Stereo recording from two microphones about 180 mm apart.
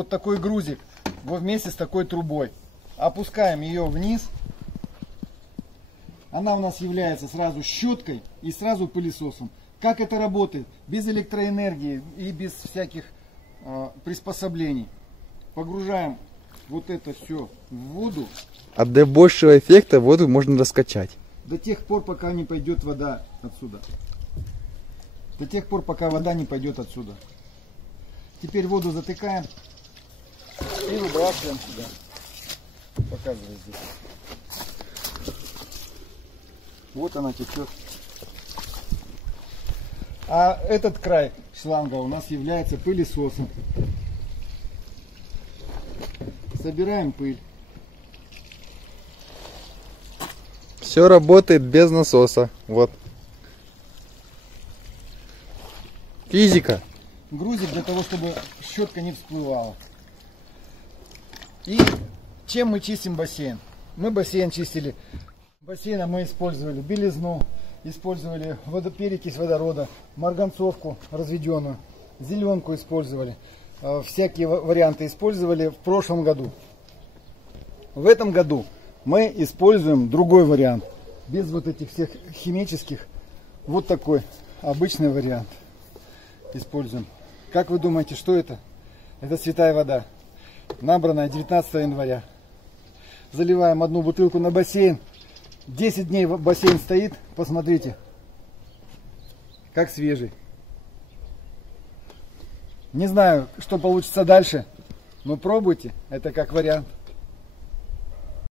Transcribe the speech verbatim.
Вот такой грузик вот вместе с такой трубой. Опускаем ее вниз. Она у нас является сразу щеткой и сразу пылесосом. Как это работает? Без электроэнергии и без всяких э, приспособлений. Погружаем вот это все в воду. А для большего эффекта воду можно раскачать. До тех пор, пока не пойдет вода отсюда. До тех пор, пока вода не пойдет отсюда. Теперь воду затыкаем и выбрасываем сюда. Показываю здесь. Вот она течет. А этот край шланга у нас является пылесосом. Собираем пыль. Все работает без насоса. Вот. Физика. Грузик для того, чтобы щетка не всплывала. И чем мы чистим бассейн? Мы бассейн чистили. Бассейна мы использовали белизну, использовали водоперекись водорода, марганцовку разведенную, зеленку использовали. Всякие варианты использовали в прошлом году. В этом году мы используем другой вариант. Без вот этих всех химических. Вот такой обычный вариант используем. Как вы думаете, что это? Это святая вода, набранная девятнадцатого января. Заливаем одну бутылку на бассейн. десять дней бассейн стоит. Посмотрите, как свежий. Не знаю, что получится дальше, но пробуйте. Это как вариант.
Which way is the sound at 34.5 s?
20° left (ahead or behind).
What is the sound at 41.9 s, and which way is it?
Speech, 35° left (ahead or behind).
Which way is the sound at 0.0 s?
5° left (ahead or behind).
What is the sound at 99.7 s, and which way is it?
Speech, 65° left (ahead or behind).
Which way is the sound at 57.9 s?
35° left (ahead or behind).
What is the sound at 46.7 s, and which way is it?
Speech, 65° left (ahead or behind).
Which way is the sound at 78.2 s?
15° left (ahead or behind).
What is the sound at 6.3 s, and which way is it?
Speech, 30° left (ahead or behind).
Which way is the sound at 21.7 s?
30° left (ahead or behind).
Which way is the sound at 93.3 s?
5° left (ahead or behind).